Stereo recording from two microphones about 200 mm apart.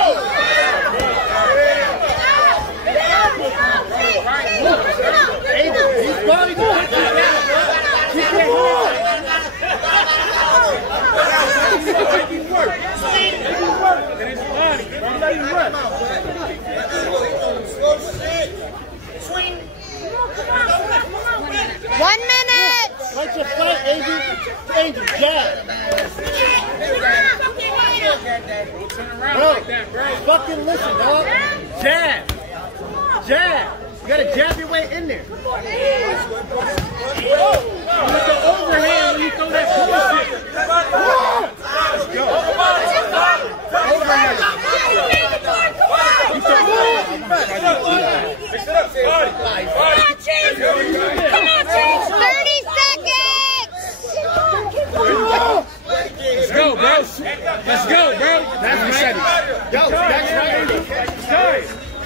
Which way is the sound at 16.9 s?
60° right (ahead or behind).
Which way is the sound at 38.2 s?
65° right (ahead or behind).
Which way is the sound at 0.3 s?
60° right (ahead or behind).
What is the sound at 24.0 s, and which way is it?
Children playing, 60° right (ahead or behind).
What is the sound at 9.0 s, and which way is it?
Chatter, 25° right (ahead or behind).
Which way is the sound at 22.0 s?
10° left (ahead or behind).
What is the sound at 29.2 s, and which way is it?
Speech, 50° right (ahead or behind).